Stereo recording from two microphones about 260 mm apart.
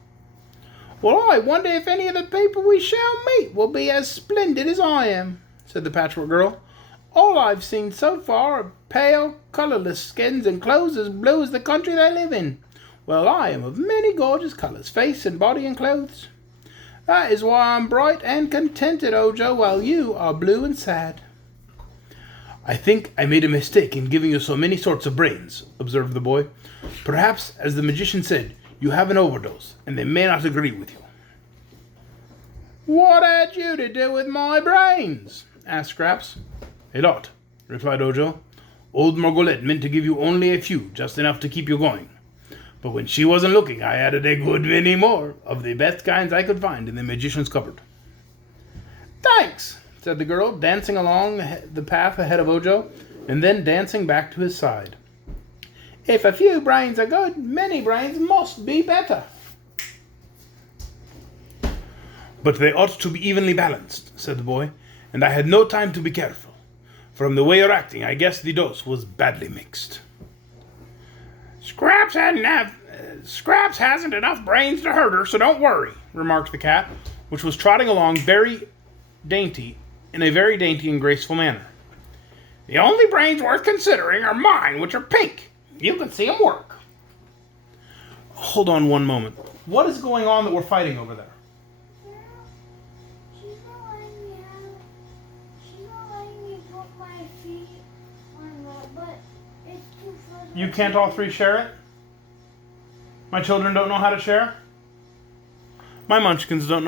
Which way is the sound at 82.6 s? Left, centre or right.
Centre.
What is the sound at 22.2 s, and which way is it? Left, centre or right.
Speech, centre.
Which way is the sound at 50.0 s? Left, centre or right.
Centre.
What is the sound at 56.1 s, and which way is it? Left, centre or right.
Speech, centre.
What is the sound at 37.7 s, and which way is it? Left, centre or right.
Speech, centre.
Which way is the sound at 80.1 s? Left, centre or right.
Centre.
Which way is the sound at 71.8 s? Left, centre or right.
Centre.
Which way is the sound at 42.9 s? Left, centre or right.
Centre.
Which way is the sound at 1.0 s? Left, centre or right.
Centre.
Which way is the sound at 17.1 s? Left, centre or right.
Centre.